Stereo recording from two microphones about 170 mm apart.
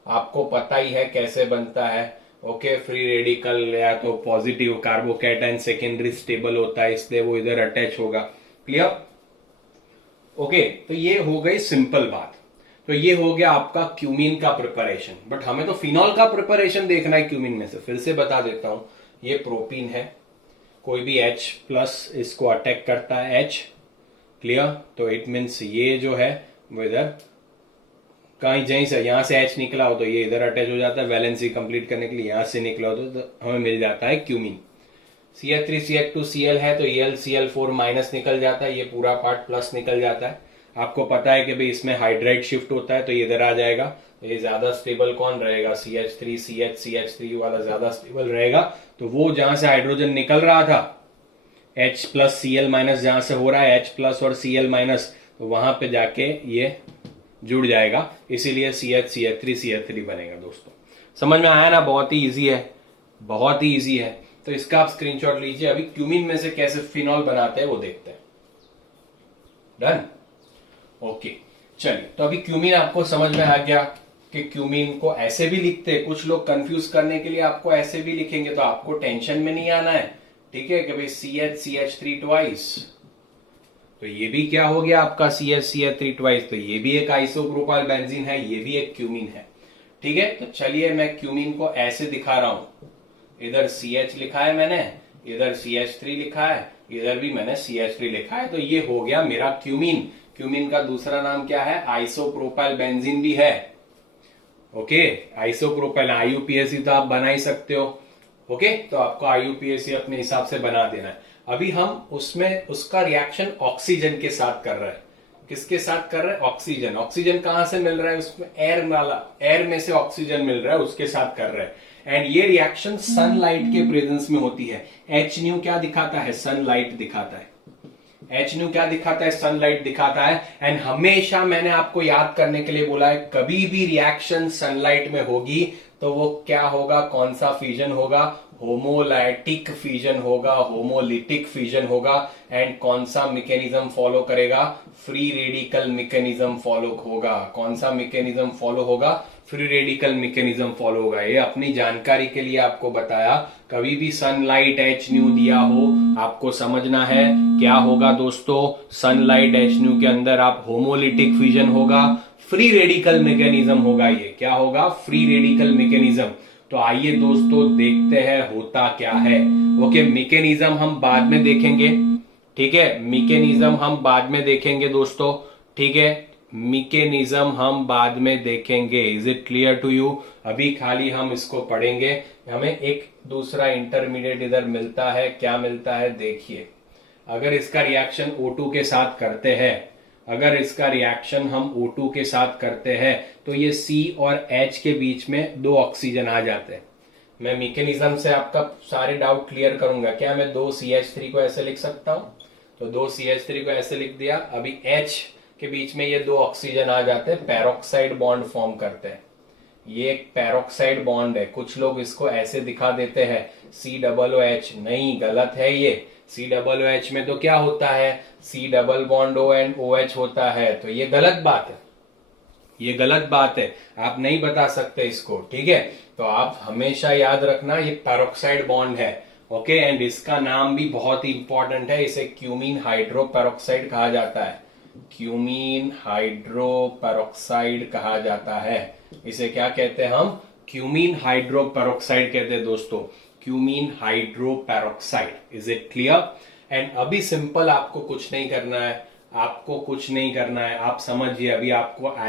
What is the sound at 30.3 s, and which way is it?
Speech, 55° right (ahead or behind).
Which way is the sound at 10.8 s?
50° right (ahead or behind).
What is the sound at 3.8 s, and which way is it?
Speech, 55° right (ahead or behind).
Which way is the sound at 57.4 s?
60° right (ahead or behind).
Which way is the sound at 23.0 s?
55° right (ahead or behind).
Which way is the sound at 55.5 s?
65° right (ahead or behind).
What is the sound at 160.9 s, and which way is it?
A man's voice, 40° right (ahead or behind).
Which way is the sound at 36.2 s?
45° right (ahead or behind).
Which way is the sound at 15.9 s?
65° right (ahead or behind).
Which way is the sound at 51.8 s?
65° right (ahead or behind).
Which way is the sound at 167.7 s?
55° right (ahead or behind).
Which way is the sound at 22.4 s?
55° right (ahead or behind).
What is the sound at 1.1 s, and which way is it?
Speech, 40° right (ahead or behind).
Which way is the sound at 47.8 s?
50° right (ahead or behind).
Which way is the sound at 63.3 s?
40° right (ahead or behind).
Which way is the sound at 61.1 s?
40° right (ahead or behind).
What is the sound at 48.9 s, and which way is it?
Speech, 65° right (ahead or behind).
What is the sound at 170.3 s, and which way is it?
Speech, 60° right (ahead or behind).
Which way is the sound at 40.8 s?
60° right (ahead or behind).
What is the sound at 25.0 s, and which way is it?
Speech, 60° right (ahead or behind).